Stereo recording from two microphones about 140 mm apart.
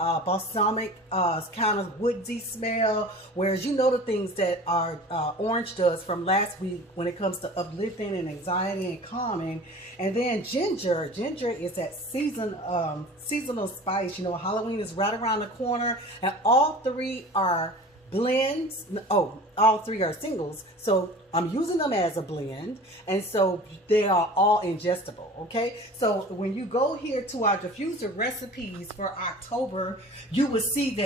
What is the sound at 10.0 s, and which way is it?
Speech, 45° left (ahead or behind).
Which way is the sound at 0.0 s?
45° left (ahead or behind).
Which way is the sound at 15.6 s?
45° left (ahead or behind).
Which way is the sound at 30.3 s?
45° left (ahead or behind).